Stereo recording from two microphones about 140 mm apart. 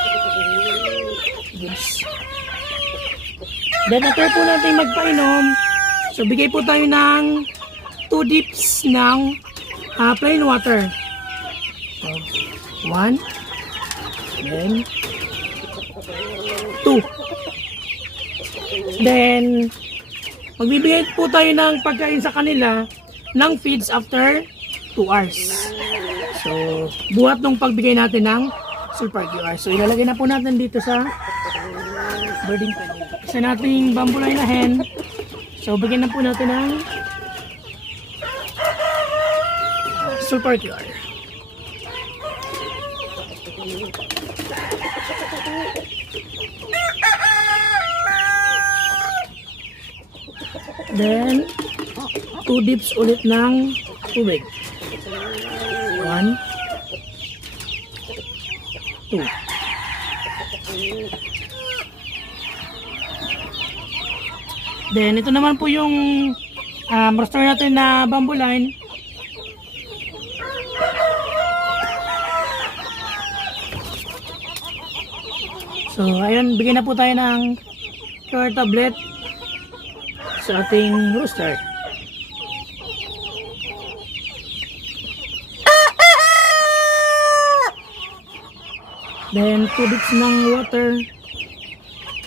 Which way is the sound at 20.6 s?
20° right (ahead or behind).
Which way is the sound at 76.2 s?
15° right (ahead or behind).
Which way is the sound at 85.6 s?
5° right (ahead or behind).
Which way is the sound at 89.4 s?
15° right (ahead or behind).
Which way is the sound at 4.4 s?
15° right (ahead or behind).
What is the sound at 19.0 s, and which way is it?
Speech, 15° right (ahead or behind).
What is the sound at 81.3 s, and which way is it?
Speech, 25° right (ahead or behind).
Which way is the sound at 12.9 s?
25° right (ahead or behind).